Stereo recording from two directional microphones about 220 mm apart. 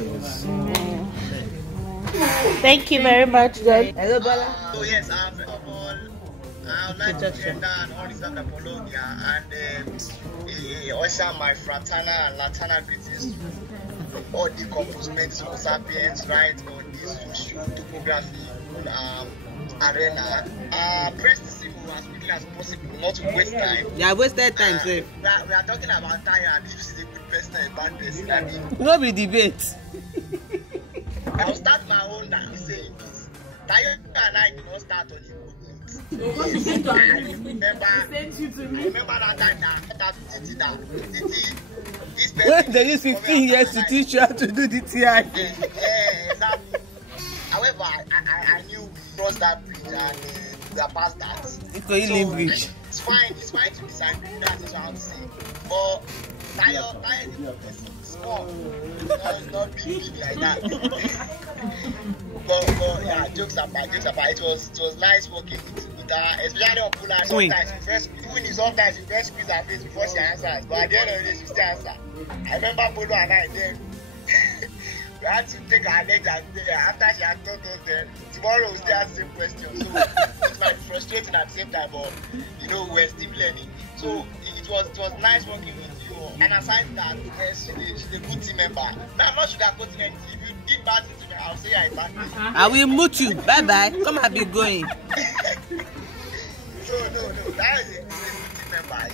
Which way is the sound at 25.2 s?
20° left (ahead or behind).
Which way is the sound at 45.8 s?
20° left (ahead or behind).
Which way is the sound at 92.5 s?
25° right (ahead or behind).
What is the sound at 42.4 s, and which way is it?
A man's voice, 30° right (ahead or behind).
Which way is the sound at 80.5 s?
20° left (ahead or behind).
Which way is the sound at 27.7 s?
20° left (ahead or behind).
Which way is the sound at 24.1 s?
25° right (ahead or behind).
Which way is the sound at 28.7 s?
30° right (ahead or behind).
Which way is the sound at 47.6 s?
20° left (ahead or behind).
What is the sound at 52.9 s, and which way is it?
Speech, 20° left (ahead or behind).